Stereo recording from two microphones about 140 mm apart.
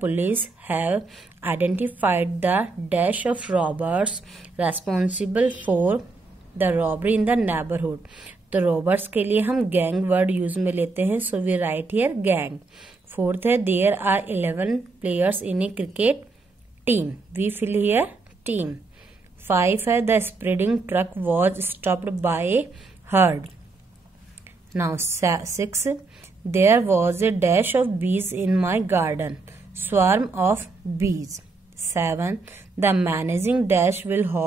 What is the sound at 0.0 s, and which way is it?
A woman's voice, 15° right (ahead or behind).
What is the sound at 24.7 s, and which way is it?
A woman's voice, 20° right (ahead or behind).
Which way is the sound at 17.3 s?
15° right (ahead or behind).